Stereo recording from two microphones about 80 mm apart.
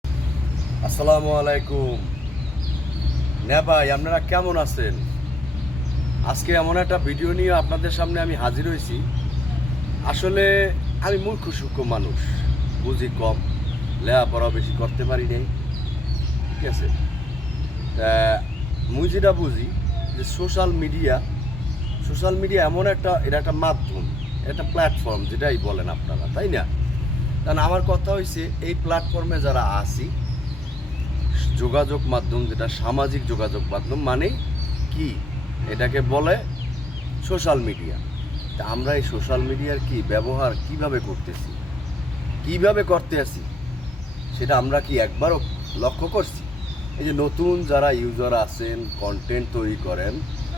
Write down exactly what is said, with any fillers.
আসসালামু আলাইকুম। না ভাই, আপনারা কেমন আছেন? আজকে এমন একটা ভিডিও নিয়ে আপনাদের সামনে আমি হাজির হয়েছি। আসলে আমি মূর্খ সূক্ষ্ম মানুষ, বুঝি কম, লেখাপড়া বেশি করতে পারি নাই, ঠিক আছে। তা মুই যেটা বুঝি যে সোশ্যাল মিডিয়া সোশ্যাল মিডিয়া এমন একটা, এটা একটা মাধ্যম, একটা প্ল্যাটফর্ম, যেটাই বলেন আপনারা, তাই না? কারণ আমার কথা হয়েছে, এই প্ল্যাটফর্মে যারা আসি, যোগাযোগ মাধ্যম, যেটা সামাজিক যোগাযোগ মাধ্যম মানে কি, এটাকে বলে সোশ্যাল মিডিয়া। তা আমরা এই সোশ্যাল মিডিয়ার কি ব্যবহার কিভাবে করতেছি, কিভাবে করতে আসি, সেটা আমরা কি একবারও লক্ষ্য করছি? এই যে নতুন যারা ইউজার আছেন, কন্টেন্ট তৈরি করেন,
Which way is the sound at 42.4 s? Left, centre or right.
Centre.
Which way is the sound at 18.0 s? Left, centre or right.
Left.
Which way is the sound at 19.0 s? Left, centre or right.
Left.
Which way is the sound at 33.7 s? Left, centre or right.
Centre.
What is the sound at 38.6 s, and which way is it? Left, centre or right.
Speech, left.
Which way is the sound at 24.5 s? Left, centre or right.
Centre.